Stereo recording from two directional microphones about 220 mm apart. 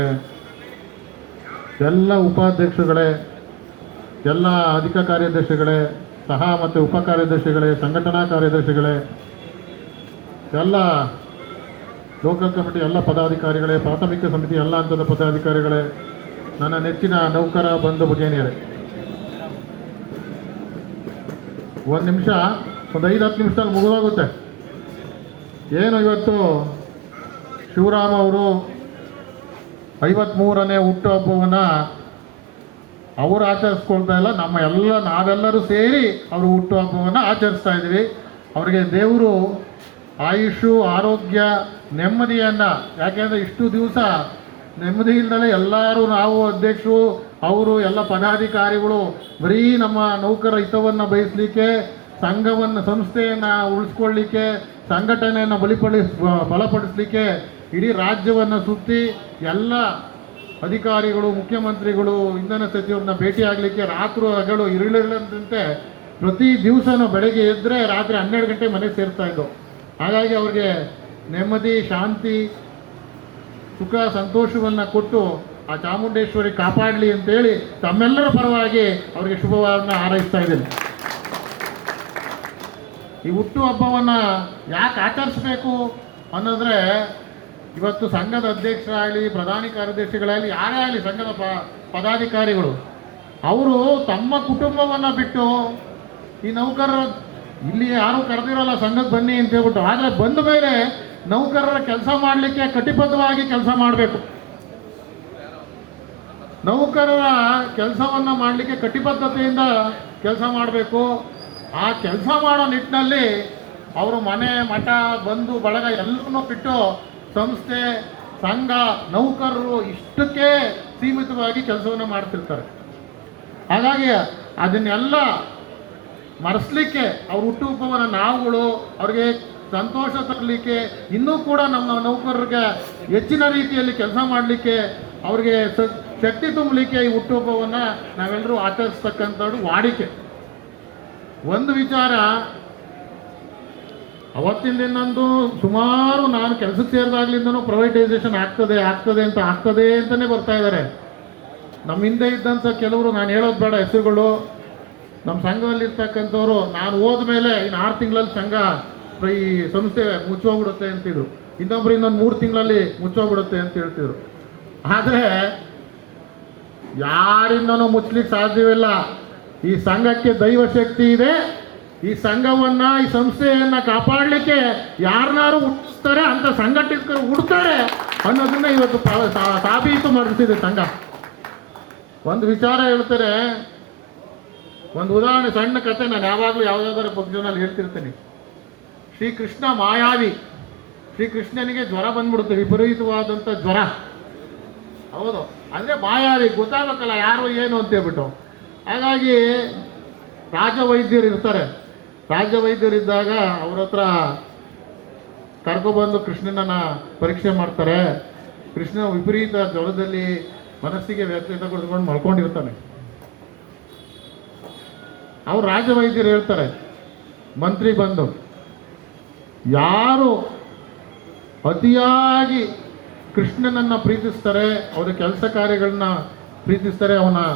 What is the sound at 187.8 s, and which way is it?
A man's voice, 50° right (ahead or behind).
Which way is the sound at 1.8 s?
50° right (ahead or behind).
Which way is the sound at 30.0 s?
50° right (ahead or behind).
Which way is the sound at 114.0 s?
50° right (ahead or behind).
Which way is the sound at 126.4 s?
50° right (ahead or behind).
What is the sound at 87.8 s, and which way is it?
Speech, 50° right (ahead or behind).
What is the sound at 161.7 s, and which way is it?
A man's voice, 50° right (ahead or behind).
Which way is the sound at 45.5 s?
50° right (ahead or behind).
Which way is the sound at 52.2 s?
50° right (ahead or behind).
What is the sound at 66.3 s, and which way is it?
A man's voice, 50° right (ahead or behind).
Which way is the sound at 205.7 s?
50° right (ahead or behind).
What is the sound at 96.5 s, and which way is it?
Speech, 55° right (ahead or behind).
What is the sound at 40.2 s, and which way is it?
A man's voice, 50° right (ahead or behind).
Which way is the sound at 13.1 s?
55° right (ahead or behind).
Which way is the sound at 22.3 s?
55° right (ahead or behind).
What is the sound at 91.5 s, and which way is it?
Speech, 55° right (ahead or behind).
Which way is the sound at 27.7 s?
50° right (ahead or behind).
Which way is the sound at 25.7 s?
50° right (ahead or behind).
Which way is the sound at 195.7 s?
50° right (ahead or behind).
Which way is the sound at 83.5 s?
55° right (ahead or behind).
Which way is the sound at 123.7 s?
50° right (ahead or behind).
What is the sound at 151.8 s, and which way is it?
A man's voice, 50° right (ahead or behind).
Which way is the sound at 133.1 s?
50° right (ahead or behind).